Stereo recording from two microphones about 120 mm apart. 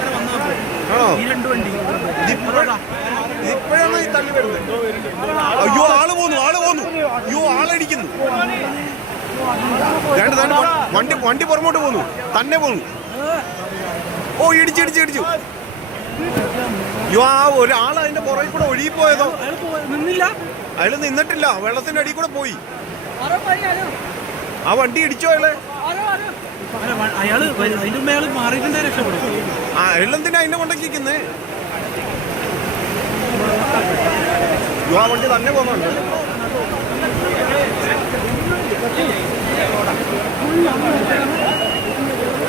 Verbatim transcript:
ഇപ്പോഴാണ് ഈ തള്ളി വരുന്നത്. അയ്യോ ആള് പോന്നു ആള് പോന്നു അയ്യോ ആളടിക്കുന്നു. വണ്ടി വണ്ടി പുറമോട്ട് പോന്നു തന്നെ പോന്നു. ഓ ഇടിച്ചു ഇടിച്ചു ഇടിച്ചു. അയ്യോ ആ ഒരാൾ അതിന്റെ പുറകിൽ കൂടെ ഒഴുകിപ്പോയതോ. അയാൾ നിന്നിട്ടില്ല, വെള്ളത്തിന്റെ അടിയിൽ കൂടെ പോയി. ആ വണ്ടി ഇടിച്ചോ അയാളെ. ആ അയാളെന്തിനാ അതിന്റെ കൊണ്ടേക്കുന്നേ. ആ വണ്ടി തന്നെ പോകുന്നുണ്ട്.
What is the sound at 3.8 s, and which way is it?
Speech, 40° right (ahead or behind).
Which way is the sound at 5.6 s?
45° right (ahead or behind).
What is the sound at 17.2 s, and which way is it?
Speech, 25° right (ahead or behind).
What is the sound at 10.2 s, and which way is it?
Speech, 40° right (ahead or behind).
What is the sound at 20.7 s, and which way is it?
Speech, 25° right (ahead or behind).